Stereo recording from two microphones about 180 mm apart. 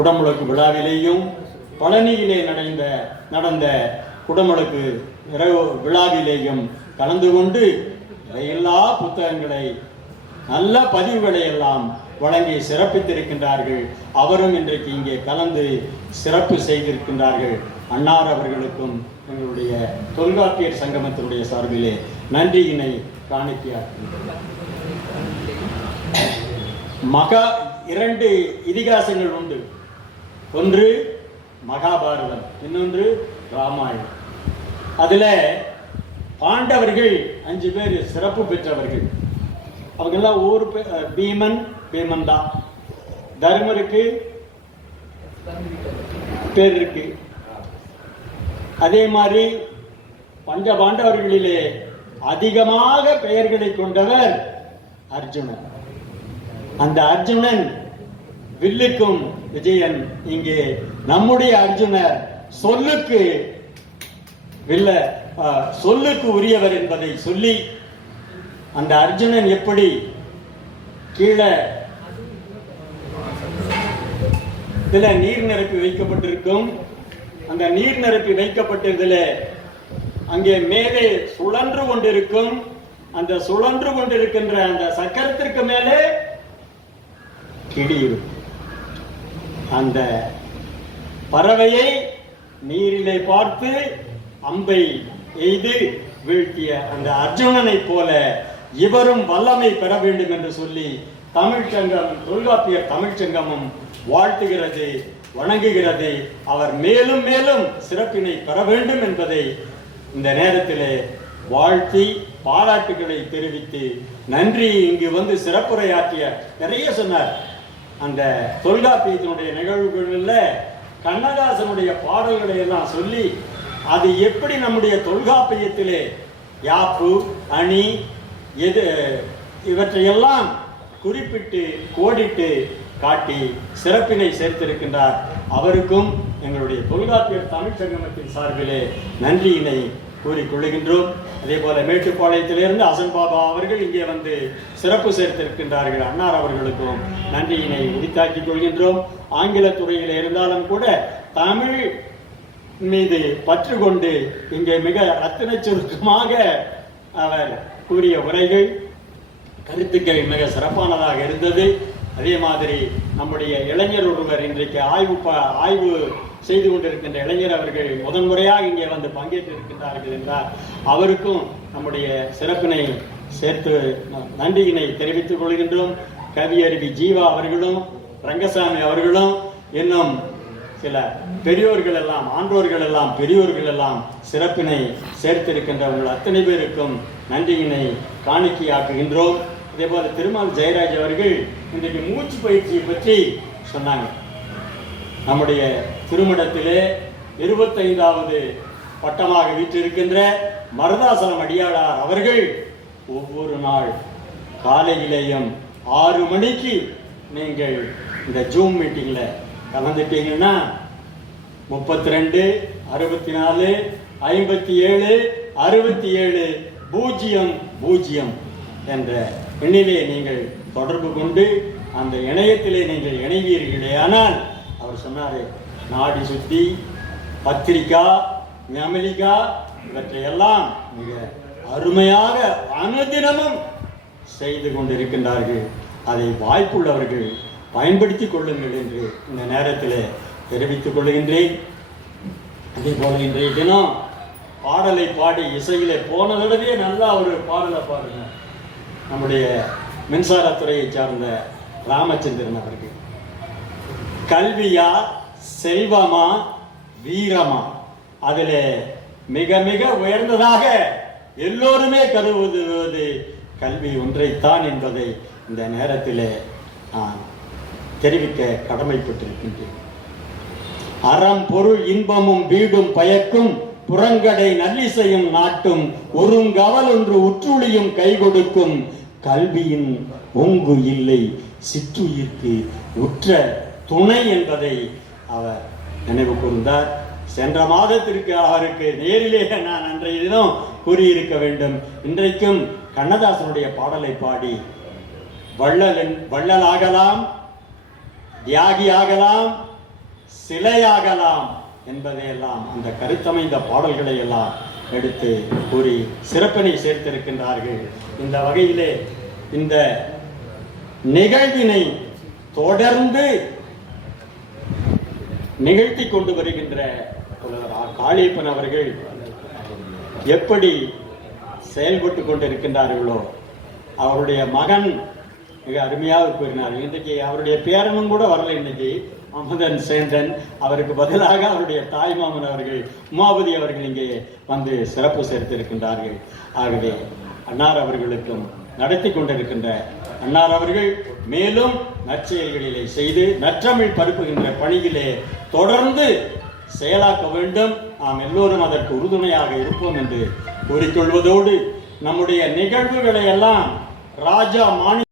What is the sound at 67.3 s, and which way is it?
A man's voice, 45° left (ahead or behind).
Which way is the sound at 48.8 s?
40° left (ahead or behind).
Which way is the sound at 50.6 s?
40° left (ahead or behind).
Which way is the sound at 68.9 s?
40° left (ahead or behind).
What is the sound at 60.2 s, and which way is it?
A man's voice, 40° left (ahead or behind).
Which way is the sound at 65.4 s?
40° left (ahead or behind).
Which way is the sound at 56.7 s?
40° left (ahead or behind).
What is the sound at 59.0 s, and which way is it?
A man's voice, 40° left (ahead or behind).